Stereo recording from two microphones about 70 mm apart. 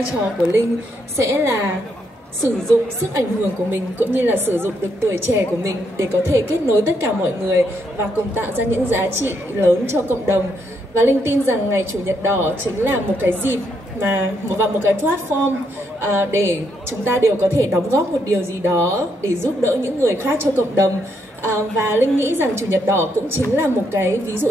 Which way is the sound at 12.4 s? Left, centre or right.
Right.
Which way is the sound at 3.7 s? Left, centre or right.
Right.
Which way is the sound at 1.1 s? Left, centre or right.
Right.